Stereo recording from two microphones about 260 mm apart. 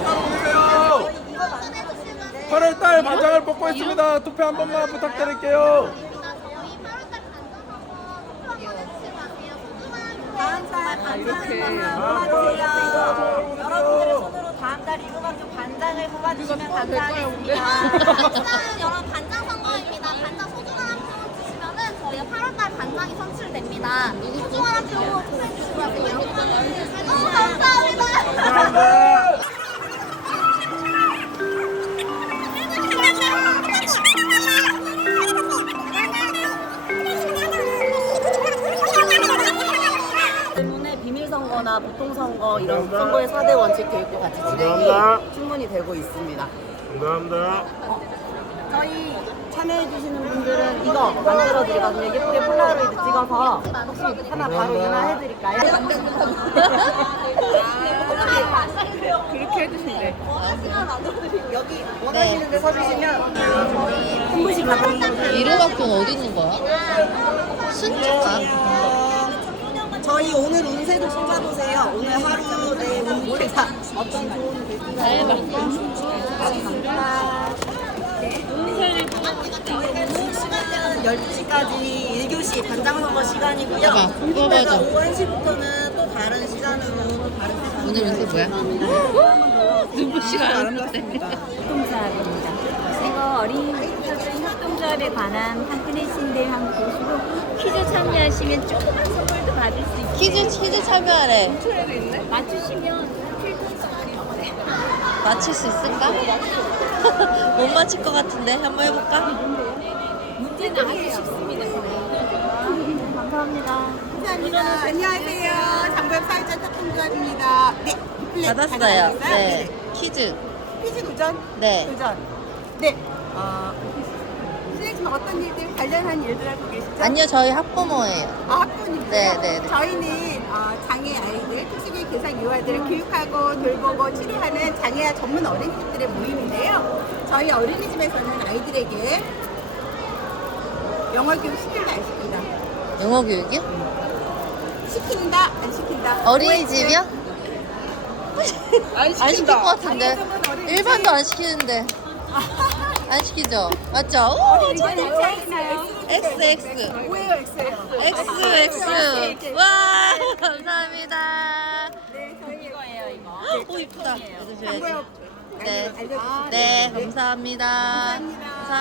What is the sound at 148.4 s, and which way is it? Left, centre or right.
Speech, right.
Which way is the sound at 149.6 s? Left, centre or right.
Centre.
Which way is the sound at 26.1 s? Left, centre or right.
Centre.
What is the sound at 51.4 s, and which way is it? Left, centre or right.
Speech, centre.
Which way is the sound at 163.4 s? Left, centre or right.
Right.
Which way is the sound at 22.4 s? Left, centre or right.
Centre.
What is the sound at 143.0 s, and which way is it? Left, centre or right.
A woman's voice, centre.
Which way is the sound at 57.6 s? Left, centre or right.
Right.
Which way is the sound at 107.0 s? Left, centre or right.
Right.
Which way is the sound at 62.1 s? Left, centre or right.
Right.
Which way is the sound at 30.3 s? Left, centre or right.
Centre.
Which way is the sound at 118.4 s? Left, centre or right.
Right.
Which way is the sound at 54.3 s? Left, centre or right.
Centre.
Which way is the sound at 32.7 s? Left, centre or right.
Centre.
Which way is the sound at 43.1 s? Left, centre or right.
Centre.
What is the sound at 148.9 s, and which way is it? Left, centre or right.
A woman's voice, right.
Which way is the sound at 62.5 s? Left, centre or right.
Right.